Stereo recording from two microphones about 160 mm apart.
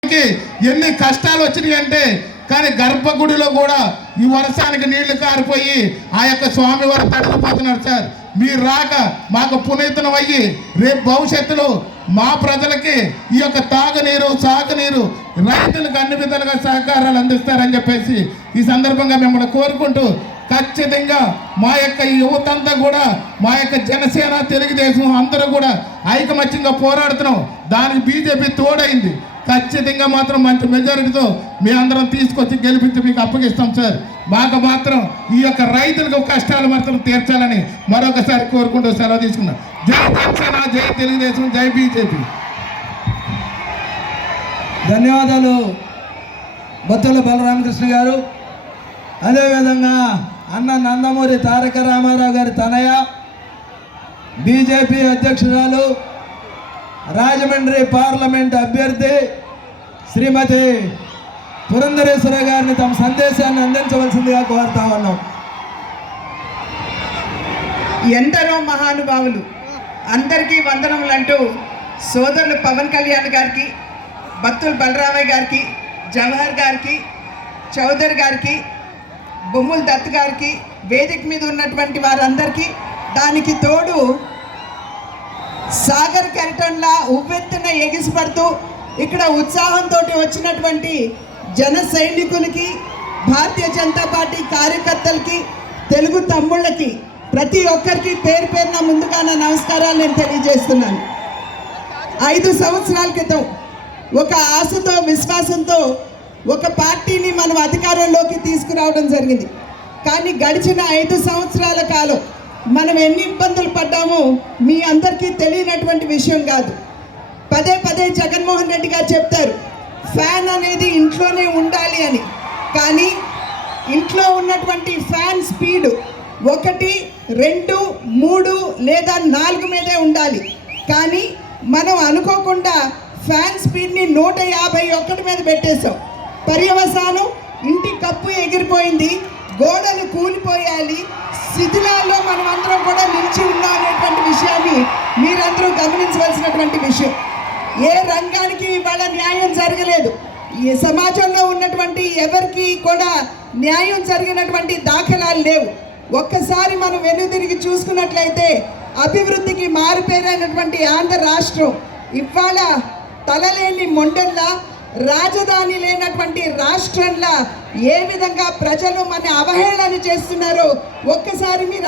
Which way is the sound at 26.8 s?
60° left (ahead or behind).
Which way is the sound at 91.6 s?
55° left (ahead or behind).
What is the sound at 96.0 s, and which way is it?
A man's voice, 55° left (ahead or behind).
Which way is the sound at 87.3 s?
60° left (ahead or behind).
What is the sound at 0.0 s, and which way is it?
A man's voice, 30° left (ahead or behind).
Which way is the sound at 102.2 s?
55° left (ahead or behind).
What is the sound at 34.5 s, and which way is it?
A man's voice, 90° left.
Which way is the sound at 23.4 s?
65° left (ahead or behind).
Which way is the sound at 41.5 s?
90° left.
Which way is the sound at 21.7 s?
70° left (ahead or behind).